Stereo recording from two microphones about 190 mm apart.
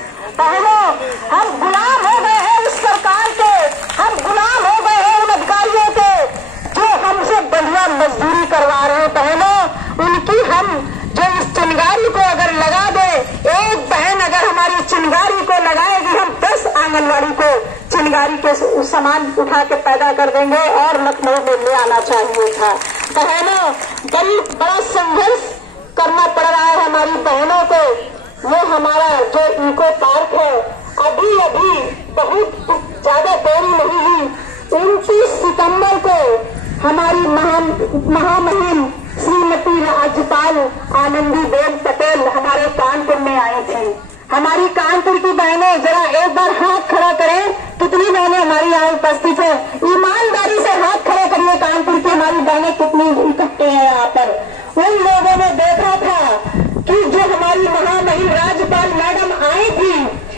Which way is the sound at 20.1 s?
15° left (ahead or behind).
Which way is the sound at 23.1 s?
25° left (ahead or behind).